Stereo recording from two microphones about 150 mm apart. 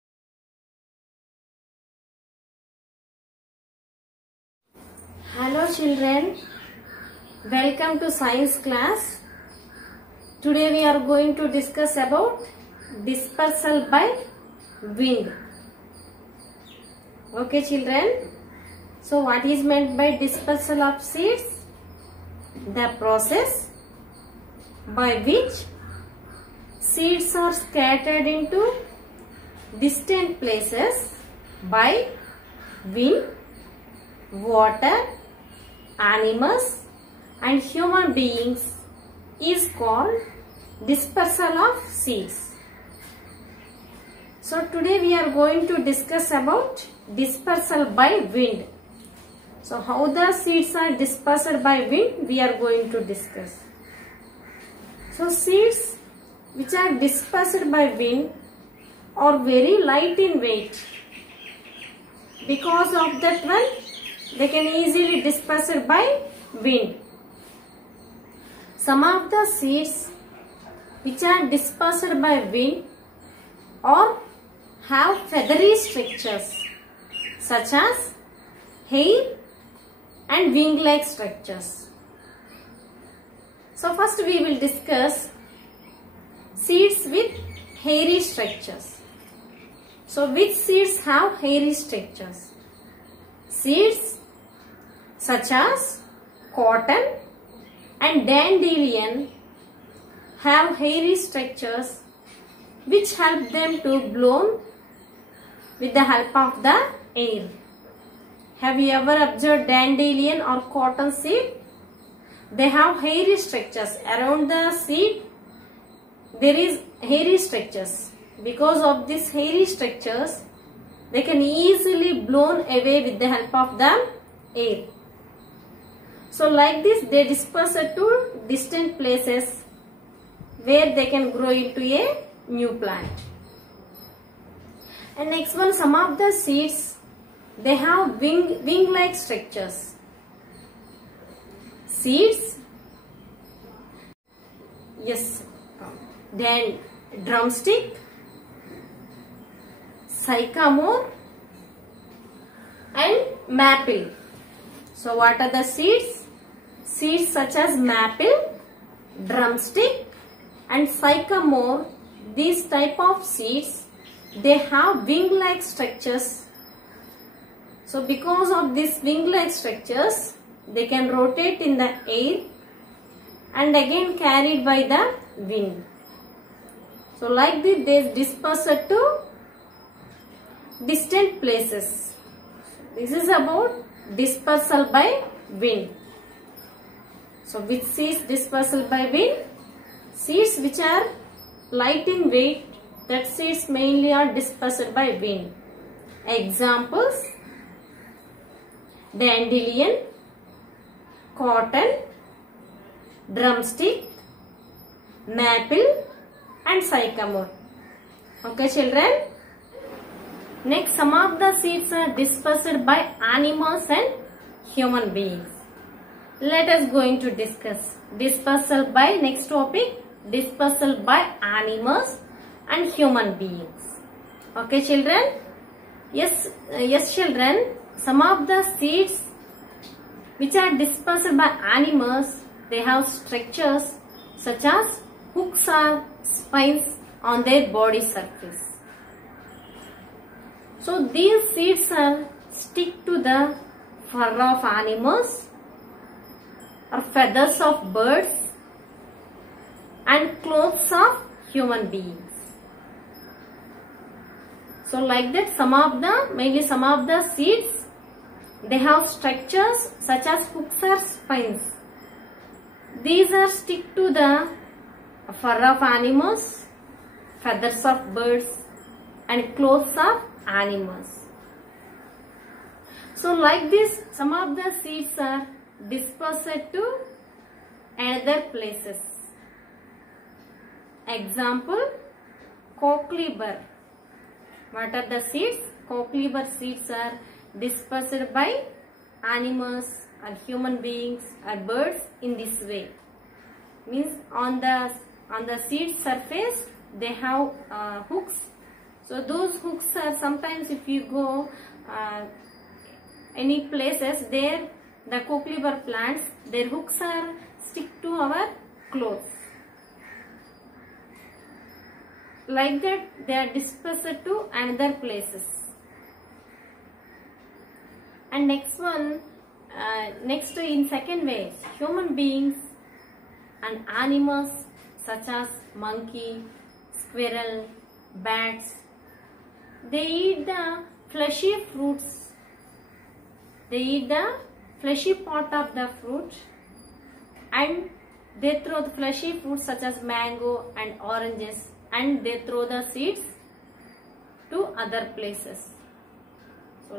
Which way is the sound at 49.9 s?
20° left (ahead or behind).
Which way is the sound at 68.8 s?
15° left (ahead or behind).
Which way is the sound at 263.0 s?
10° left (ahead or behind).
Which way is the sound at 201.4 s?
20° left (ahead or behind).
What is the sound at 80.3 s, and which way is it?
A woman's voice, 20° left (ahead or behind).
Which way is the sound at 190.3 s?
20° left (ahead or behind).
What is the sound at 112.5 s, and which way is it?
A woman's voice, 20° left (ahead or behind).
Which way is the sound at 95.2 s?
20° left (ahead or behind).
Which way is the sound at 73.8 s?
20° left (ahead or behind).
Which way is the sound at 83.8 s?
15° left (ahead or behind).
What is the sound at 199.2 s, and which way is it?
A woman's voice, 20° left (ahead or behind).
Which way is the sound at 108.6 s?
20° left (ahead or behind).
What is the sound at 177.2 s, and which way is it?
A woman's voice, 20° left (ahead or behind).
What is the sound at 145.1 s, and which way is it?
A woman's voice, 20° left (ahead or behind).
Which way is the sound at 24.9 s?
20° left (ahead or behind).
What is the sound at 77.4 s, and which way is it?
A woman's voice, 15° left (ahead or behind).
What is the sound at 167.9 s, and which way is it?
A woman's voice, 20° left (ahead or behind).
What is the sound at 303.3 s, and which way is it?
A woman's voice, 10° left (ahead or behind).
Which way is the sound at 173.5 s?
20° left (ahead or behind).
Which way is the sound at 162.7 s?
20° left (ahead or behind).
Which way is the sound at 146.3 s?
20° left (ahead or behind).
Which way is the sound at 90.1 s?
20° left (ahead or behind).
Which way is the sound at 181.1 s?
20° left (ahead or behind).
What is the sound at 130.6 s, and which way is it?
A woman's voice, 20° left (ahead or behind).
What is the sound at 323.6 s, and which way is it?
A woman's voice, 10° left (ahead or behind).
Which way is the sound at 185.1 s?
20° left (ahead or behind).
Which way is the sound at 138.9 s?
20° left (ahead or behind).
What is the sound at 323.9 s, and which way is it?
A woman's voice, 10° left (ahead or behind).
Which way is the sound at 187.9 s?
20° left (ahead or behind).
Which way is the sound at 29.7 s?
20° left (ahead or behind).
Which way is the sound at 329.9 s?
10° left (ahead or behind).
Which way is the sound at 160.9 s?
20° left (ahead or behind).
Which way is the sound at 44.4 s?
20° left (ahead or behind).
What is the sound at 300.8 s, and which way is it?
A woman's voice, 10° left (ahead or behind).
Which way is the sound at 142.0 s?
20° left (ahead or behind).